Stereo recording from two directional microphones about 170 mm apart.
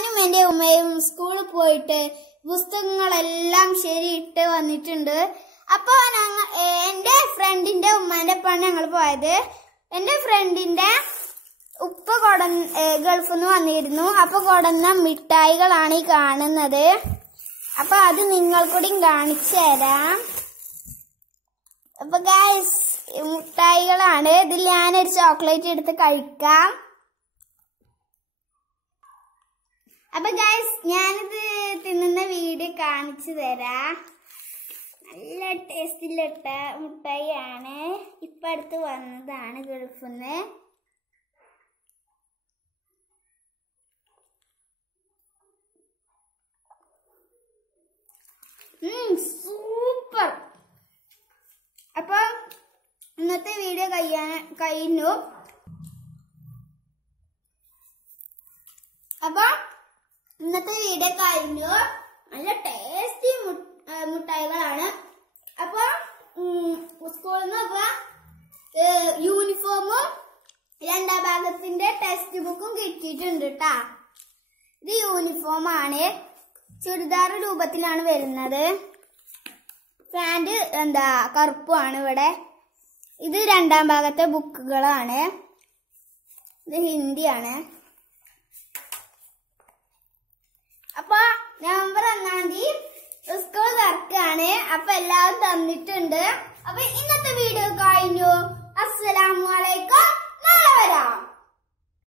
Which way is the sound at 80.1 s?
5° right (ahead or behind).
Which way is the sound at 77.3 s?
15° right (ahead or behind).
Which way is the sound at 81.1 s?
25° right (ahead or behind).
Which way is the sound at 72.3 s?
20° right (ahead or behind).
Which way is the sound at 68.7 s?
35° right (ahead or behind).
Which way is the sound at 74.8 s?
20° right (ahead or behind).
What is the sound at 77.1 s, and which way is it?
A child's voice, centre (ahead or behind).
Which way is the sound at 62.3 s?
25° right (ahead or behind).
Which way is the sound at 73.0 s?
25° right (ahead or behind).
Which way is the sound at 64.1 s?
25° right (ahead or behind).